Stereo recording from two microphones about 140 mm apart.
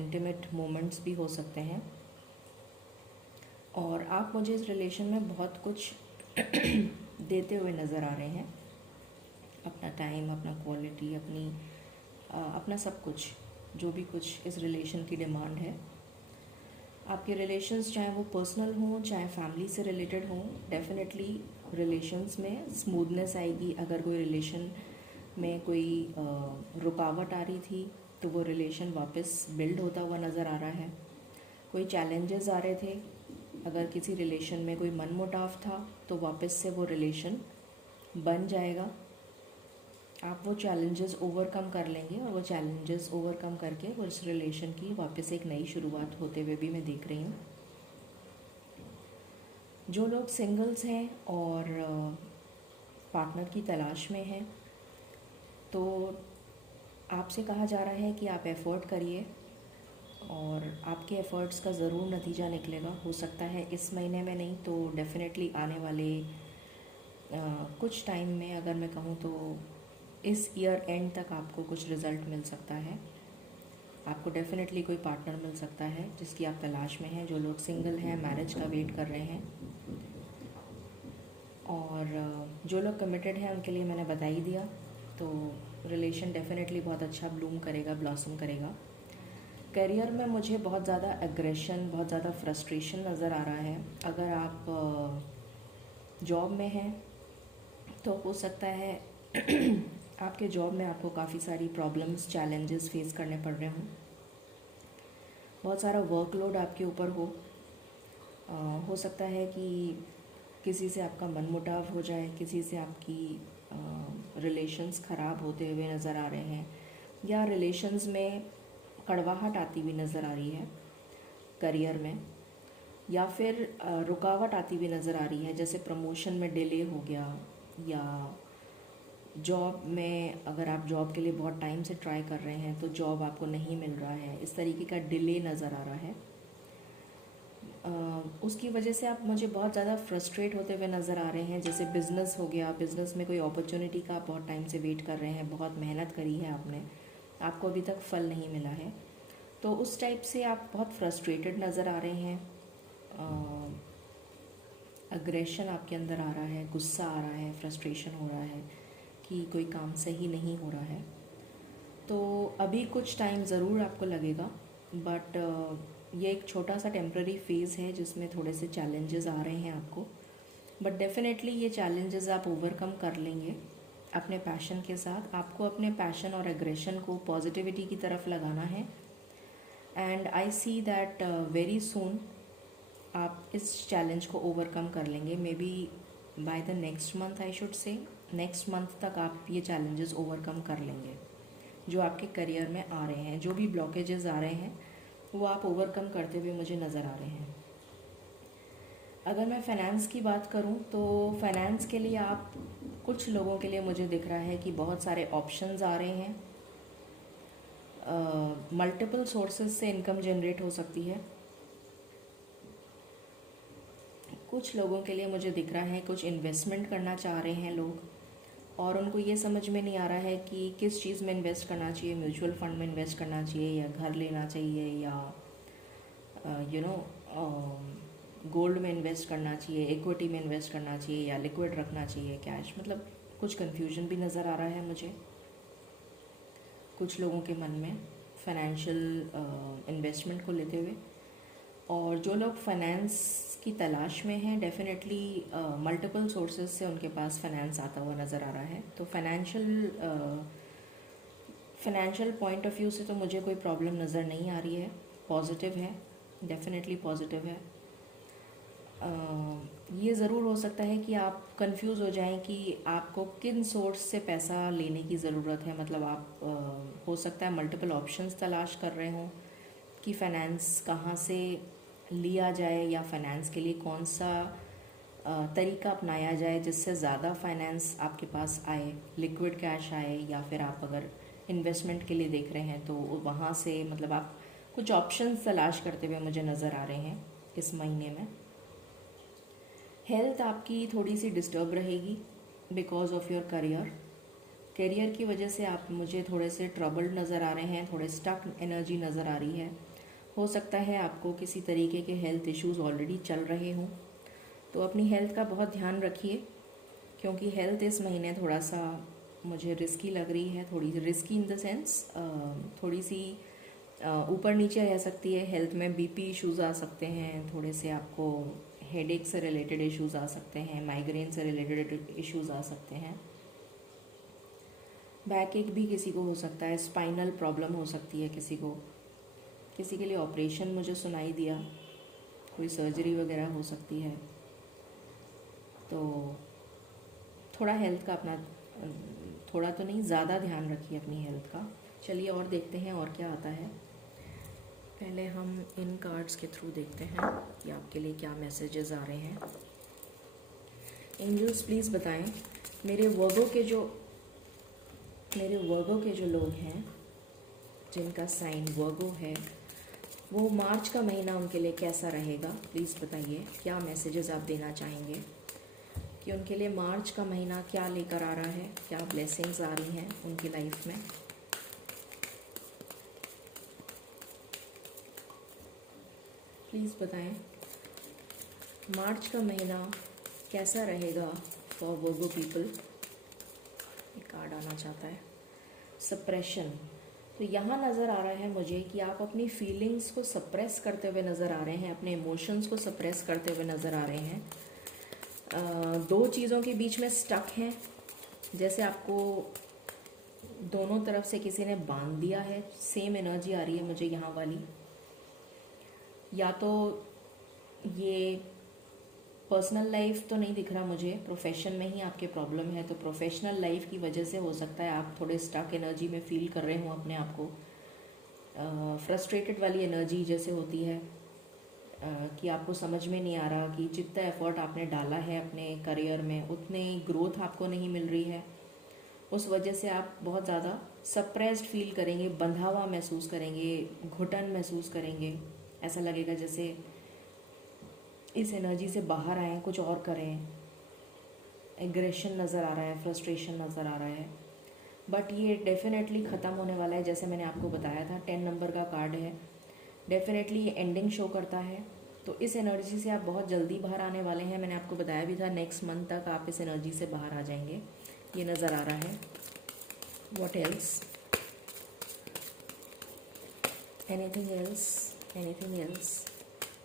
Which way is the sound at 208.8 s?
70° right (ahead or behind).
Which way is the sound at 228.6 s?
65° right (ahead or behind).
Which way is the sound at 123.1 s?
60° right (ahead or behind).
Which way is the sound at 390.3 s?
70° right (ahead or behind).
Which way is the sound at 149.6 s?
60° right (ahead or behind).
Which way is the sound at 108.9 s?
55° right (ahead or behind).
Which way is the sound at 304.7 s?
75° right (ahead or behind).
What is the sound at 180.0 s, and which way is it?
A woman's voice, 65° right (ahead or behind).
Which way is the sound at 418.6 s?
55° right (ahead or behind).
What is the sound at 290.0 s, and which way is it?
A woman's voice, 65° right (ahead or behind).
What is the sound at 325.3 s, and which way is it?
A woman's voice, 70° right (ahead or behind).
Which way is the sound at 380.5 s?
90° right.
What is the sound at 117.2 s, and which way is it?
Speech, 60° right (ahead or behind).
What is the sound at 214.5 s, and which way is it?
A woman's voice, 60° right (ahead or behind).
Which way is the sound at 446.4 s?
60° right (ahead or behind).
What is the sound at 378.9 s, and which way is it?
Speech, 85° right.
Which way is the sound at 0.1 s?
65° right (ahead or behind).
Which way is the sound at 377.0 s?
75° right (ahead or behind).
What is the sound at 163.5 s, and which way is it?
Speech, 65° right (ahead or behind).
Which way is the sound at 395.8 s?
75° right (ahead or behind).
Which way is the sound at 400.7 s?
80° right.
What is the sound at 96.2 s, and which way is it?
A woman's voice, 60° right (ahead or behind).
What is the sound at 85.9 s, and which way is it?
A woman's voice, 65° right (ahead or behind).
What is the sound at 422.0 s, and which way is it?
A woman's voice, 55° right (ahead or behind).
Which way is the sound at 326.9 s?
70° right (ahead or behind).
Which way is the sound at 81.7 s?
65° right (ahead or behind).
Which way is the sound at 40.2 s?
65° right (ahead or behind).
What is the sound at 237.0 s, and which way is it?
A woman's voice, 60° right (ahead or behind).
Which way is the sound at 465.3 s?
90° right.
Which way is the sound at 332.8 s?
65° right (ahead or behind).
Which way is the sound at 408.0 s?
65° right (ahead or behind).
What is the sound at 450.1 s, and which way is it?
A woman's voice, 65° right (ahead or behind).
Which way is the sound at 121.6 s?
60° right (ahead or behind).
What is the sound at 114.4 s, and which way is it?
A woman's voice, 65° right (ahead or behind).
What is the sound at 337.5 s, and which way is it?
A woman's voice, 70° right (ahead or behind).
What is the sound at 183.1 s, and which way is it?
Speech, 65° right (ahead or behind).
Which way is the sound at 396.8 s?
75° right (ahead or behind).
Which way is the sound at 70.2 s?
70° right (ahead or behind).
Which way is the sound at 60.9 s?
65° right (ahead or behind).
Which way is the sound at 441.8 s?
60° right (ahead or behind).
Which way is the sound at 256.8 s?
65° right (ahead or behind).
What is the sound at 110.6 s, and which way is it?
A woman's voice, 60° right (ahead or behind).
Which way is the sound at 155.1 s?
60° right (ahead or behind).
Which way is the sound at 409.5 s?
60° right (ahead or behind).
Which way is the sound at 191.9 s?
65° right (ahead or behind).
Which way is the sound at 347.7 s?
90° right.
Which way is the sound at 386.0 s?
60° right (ahead or behind).